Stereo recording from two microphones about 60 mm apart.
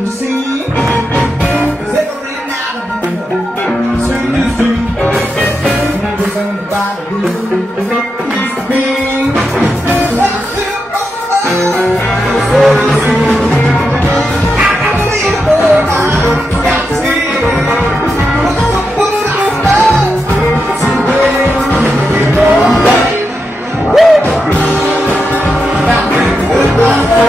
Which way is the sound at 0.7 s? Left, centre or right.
Left.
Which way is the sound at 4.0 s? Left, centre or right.
Right.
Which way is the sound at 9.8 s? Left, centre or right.
Right.